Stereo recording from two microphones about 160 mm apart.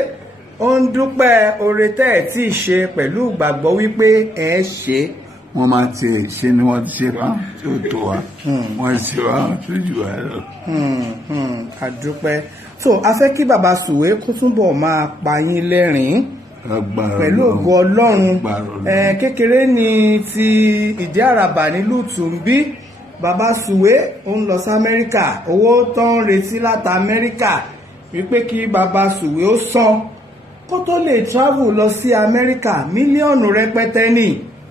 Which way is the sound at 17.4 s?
20° right (ahead or behind).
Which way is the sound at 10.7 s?
20° right (ahead or behind).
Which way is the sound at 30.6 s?
20° right (ahead or behind).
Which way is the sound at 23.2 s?
20° right (ahead or behind).